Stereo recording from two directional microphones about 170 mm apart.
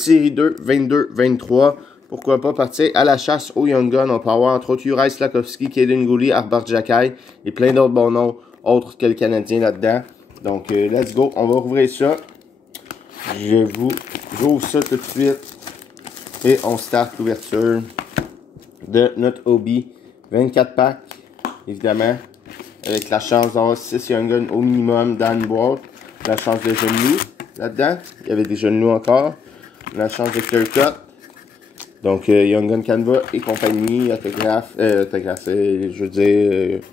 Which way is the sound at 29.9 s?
65° left (ahead or behind).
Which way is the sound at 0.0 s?
Centre (ahead or behind).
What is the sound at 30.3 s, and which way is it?
Speech, 65° left (ahead or behind).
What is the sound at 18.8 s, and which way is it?
Speech, 20° left (ahead or behind).